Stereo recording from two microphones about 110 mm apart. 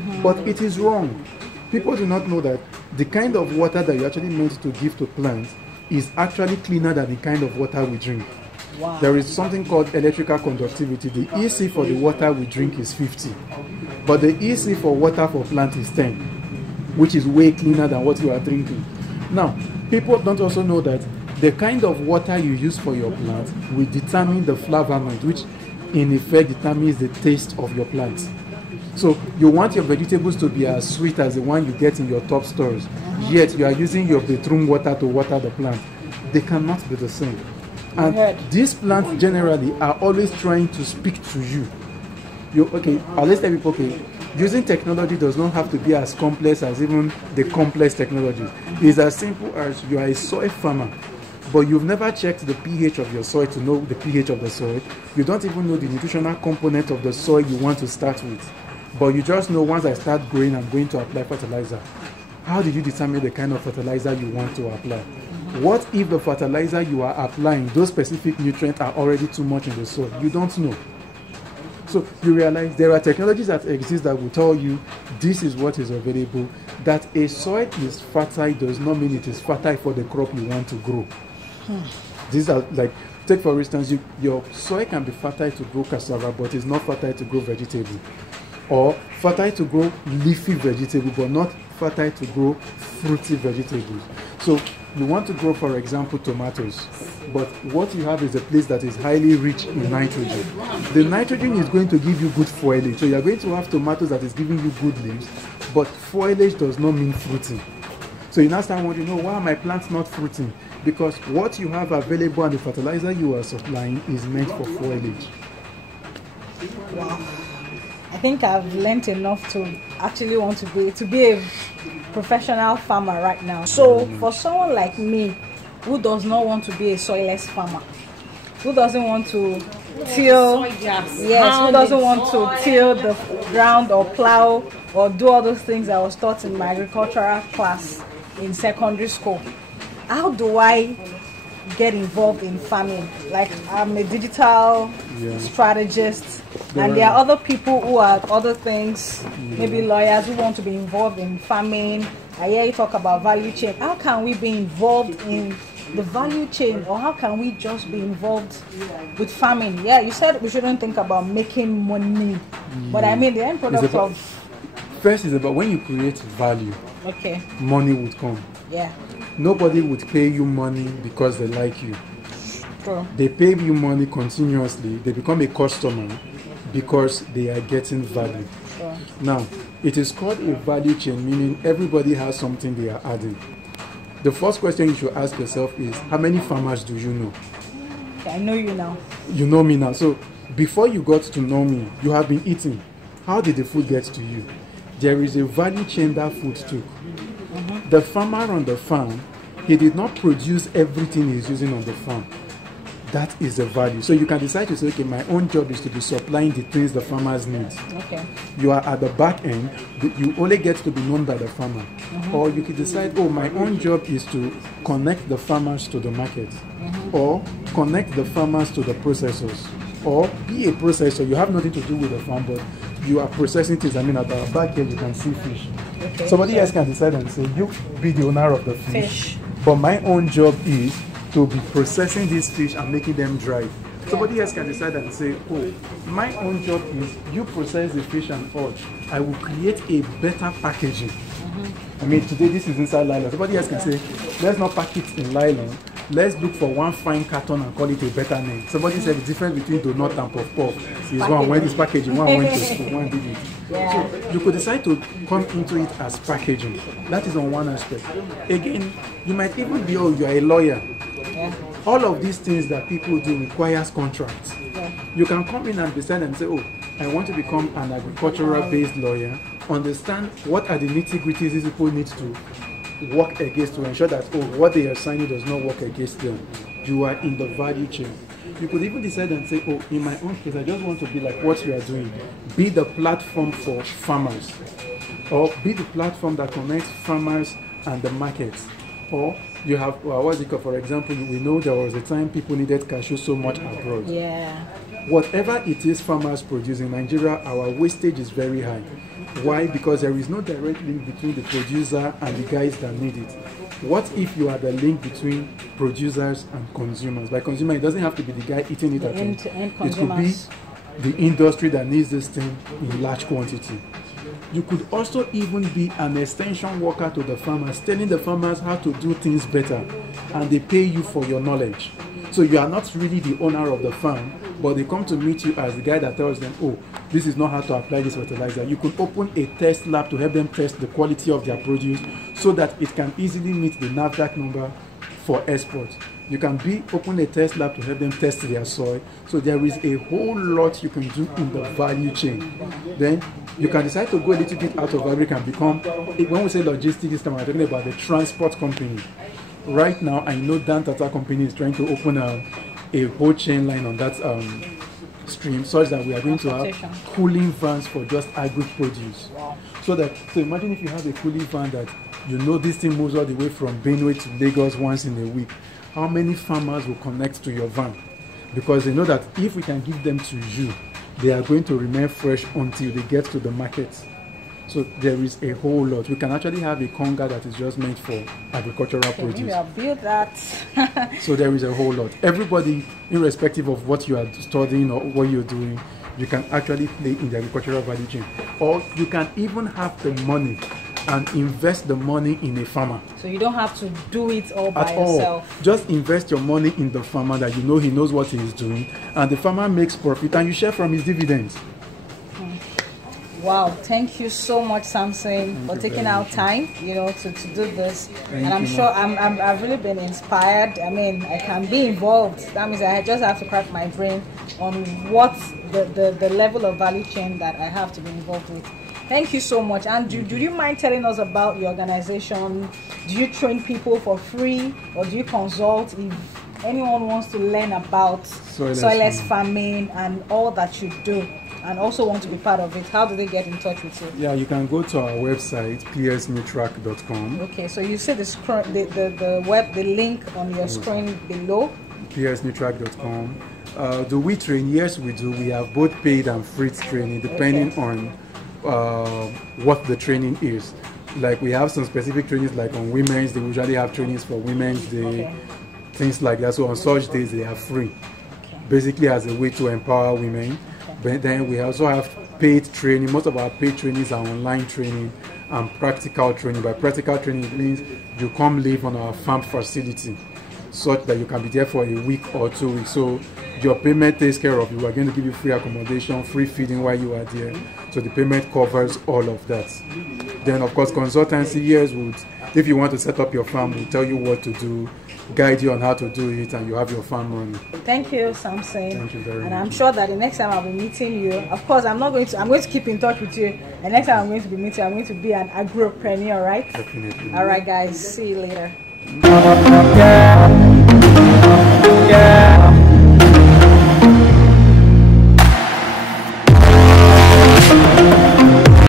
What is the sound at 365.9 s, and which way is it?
Speech, 35° left (ahead or behind).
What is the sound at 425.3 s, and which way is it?
A woman's voice, 30° right (ahead or behind).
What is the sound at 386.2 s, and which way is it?
Speech, 25° left (ahead or behind).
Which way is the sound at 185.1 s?
40° left (ahead or behind).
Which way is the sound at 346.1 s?
60° left (ahead or behind).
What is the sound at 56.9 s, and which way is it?
Speech, 35° left (ahead or behind).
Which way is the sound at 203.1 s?
40° left (ahead or behind).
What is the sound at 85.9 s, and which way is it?
Speech, 30° left (ahead or behind).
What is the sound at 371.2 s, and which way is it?
Speech, 45° left (ahead or behind).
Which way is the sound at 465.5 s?
30° left (ahead or behind).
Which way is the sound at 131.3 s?
30° right (ahead or behind).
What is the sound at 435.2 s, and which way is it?
Speech, 35° left (ahead or behind).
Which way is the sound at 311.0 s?
50° left (ahead or behind).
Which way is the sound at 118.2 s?
35° right (ahead or behind).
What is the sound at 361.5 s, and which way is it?
Speech, 35° left (ahead or behind).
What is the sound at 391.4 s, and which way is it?
Speech, 40° left (ahead or behind).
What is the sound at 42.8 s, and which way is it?
A man's voice, 35° left (ahead or behind).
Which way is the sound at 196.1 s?
30° left (ahead or behind).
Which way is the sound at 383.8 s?
45° left (ahead or behind).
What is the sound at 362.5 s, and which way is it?
Speech, 55° left (ahead or behind).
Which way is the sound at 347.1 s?
45° left (ahead or behind).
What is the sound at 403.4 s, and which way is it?
Speech, 25° right (ahead or behind).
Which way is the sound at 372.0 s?
30° left (ahead or behind).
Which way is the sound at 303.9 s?
40° left (ahead or behind).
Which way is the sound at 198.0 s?
45° left (ahead or behind).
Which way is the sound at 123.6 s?
20° right (ahead or behind).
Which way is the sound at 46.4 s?
30° left (ahead or behind).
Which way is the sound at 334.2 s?
45° left (ahead or behind).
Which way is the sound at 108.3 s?
30° left (ahead or behind).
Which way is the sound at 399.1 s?
40° left (ahead or behind).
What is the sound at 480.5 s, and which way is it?
Speech, 30° left (ahead or behind).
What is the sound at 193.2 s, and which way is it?
Speech, 40° left (ahead or behind).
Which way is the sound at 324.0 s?
40° left (ahead or behind).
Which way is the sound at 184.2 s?
40° left (ahead or behind).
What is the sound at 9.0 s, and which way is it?
Speech, 40° left (ahead or behind).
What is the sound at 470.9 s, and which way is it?
Speech, 35° left (ahead or behind).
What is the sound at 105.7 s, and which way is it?
Speech, 30° left (ahead or behind).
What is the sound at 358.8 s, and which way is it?
Speech, 25° left (ahead or behind).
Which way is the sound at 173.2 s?
45° left (ahead or behind).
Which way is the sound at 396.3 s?
35° left (ahead or behind).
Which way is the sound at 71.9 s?
25° left (ahead or behind).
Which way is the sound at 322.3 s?
55° left (ahead or behind).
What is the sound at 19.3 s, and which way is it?
Speech, 40° left (ahead or behind).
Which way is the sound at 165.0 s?
50° left (ahead or behind).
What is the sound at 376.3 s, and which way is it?
Speech, 45° left (ahead or behind).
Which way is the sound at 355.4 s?
45° left (ahead or behind).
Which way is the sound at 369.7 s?
40° left (ahead or behind).